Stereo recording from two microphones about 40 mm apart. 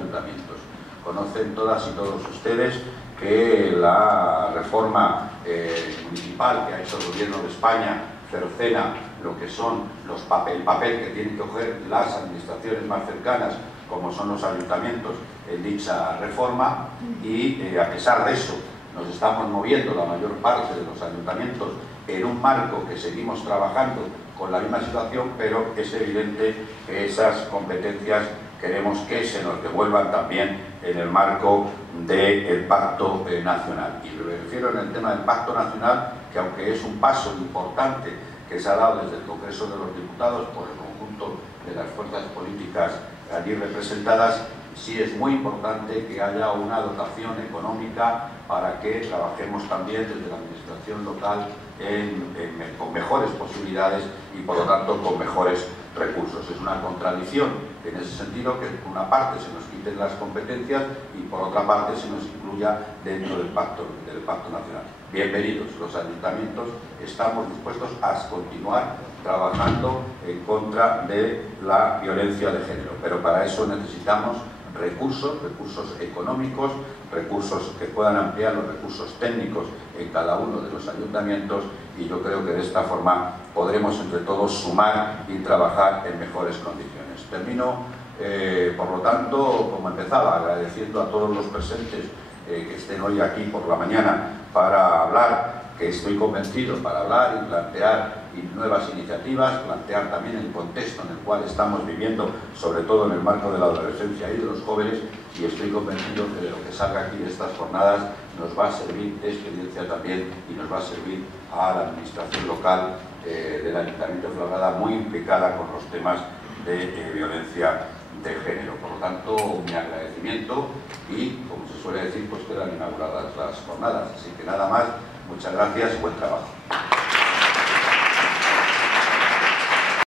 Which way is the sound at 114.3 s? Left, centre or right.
Centre.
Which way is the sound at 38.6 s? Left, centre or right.
Centre.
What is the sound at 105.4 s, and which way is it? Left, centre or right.
A man's voice, centre.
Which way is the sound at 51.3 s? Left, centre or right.
Centre.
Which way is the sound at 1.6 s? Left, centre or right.
Centre.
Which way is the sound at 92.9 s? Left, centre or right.
Centre.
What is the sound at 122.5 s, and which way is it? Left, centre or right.
A man's voice, centre.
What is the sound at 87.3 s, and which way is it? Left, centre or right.
A man's voice, centre.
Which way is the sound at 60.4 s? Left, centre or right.
Centre.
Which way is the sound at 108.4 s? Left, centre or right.
Centre.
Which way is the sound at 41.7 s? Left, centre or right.
Centre.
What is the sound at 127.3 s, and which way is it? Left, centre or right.
Applause, centre.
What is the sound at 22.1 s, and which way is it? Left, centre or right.
A man's voice, centre.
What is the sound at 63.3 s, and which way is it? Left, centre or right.
A man's voice, centre.